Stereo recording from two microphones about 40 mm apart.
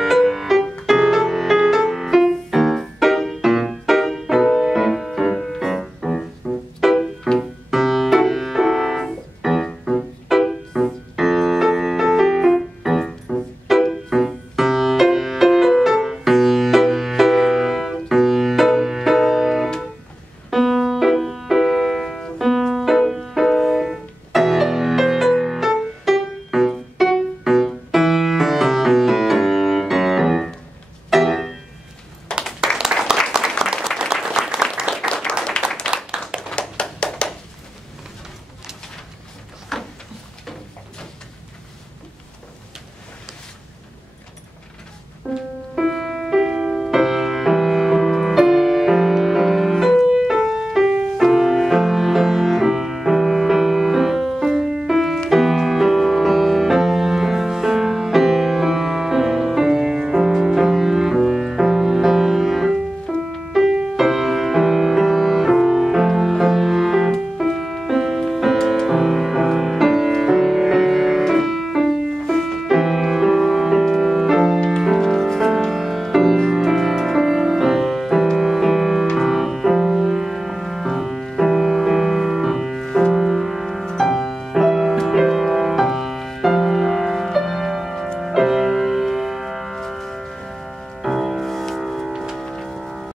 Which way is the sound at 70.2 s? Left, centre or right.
Centre.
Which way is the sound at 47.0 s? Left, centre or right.
Centre.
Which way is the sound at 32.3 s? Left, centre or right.
Left.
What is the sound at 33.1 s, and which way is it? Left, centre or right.
Applause, centre.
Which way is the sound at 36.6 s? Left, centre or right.
Left.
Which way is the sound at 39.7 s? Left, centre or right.
Centre.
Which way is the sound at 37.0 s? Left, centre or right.
Left.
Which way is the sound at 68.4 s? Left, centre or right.
Centre.